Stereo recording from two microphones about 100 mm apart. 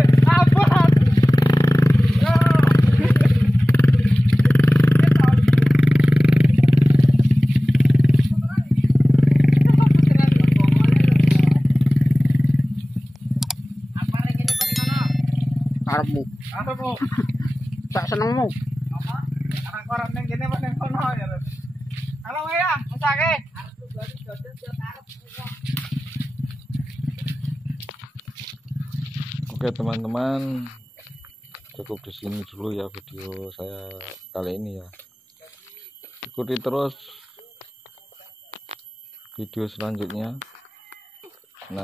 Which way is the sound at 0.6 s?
15° left (ahead or behind).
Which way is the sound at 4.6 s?
15° left (ahead or behind).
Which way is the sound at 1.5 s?
35° left (ahead or behind).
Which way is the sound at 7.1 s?
Centre (ahead or behind).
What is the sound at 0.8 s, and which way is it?
Vehicle, 40° left (ahead or behind).